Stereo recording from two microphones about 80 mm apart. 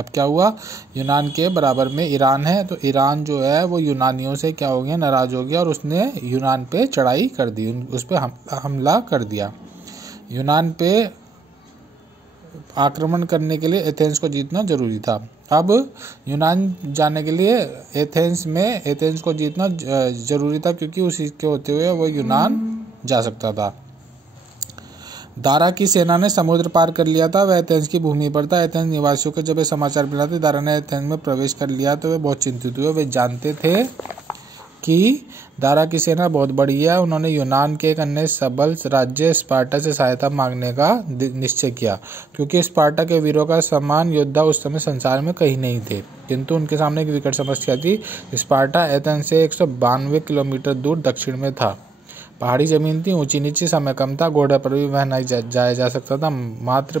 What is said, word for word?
अब क्या हुआ, यूनान के बराबर में ईरान है, तो ईरान जो है वो यूनानियों से क्या हो गया, नाराज़ हो गया और उसने यूनान पे चढ़ाई कर दी, उस पर हम, हमला कर दिया। यूनान पे आक्रमण करने के लिए एथेंस को जीतना जरूरी था। अब यूनान जाने के लिए एथेंस में एथेंस को जीतना जरूरी था, क्योंकि उसी के होते हुए वो यूनान जा सकता था। दारा की सेना ने समुद्र पार कर लिया था, वह एथेंस की भूमि पर था। एथेंस निवासियों को जब ये समाचार मिला था दारा ने एथेंस में प्रवेश कर लिया तो वे बहुत चिंतित हुए। वे जानते थे कि दारा की सेना बहुत बड़ी है। उन्होंने यूनान के एक अन्य सबल राज्य स्पार्टा से सहायता मांगने का निश्चय किया, क्योंकि स्पार्टा के वीरों का समान योद्धा उस समय संसार में कहीं नहीं थे। किंतु उनके सामने एक विकट समस्या थी। स्पार्टा एथेंस से एक सौ बानवे किलोमीटर दूर दक्षिण में था। पहाड़ी जमीन थी, ऊंची नीची, समय कम था, घोड़े पर भी वह नहीं जा, जाया जा सकता था। मात्र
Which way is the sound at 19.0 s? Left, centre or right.
Right.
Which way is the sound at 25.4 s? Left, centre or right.
Right.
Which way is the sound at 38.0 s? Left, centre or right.
Right.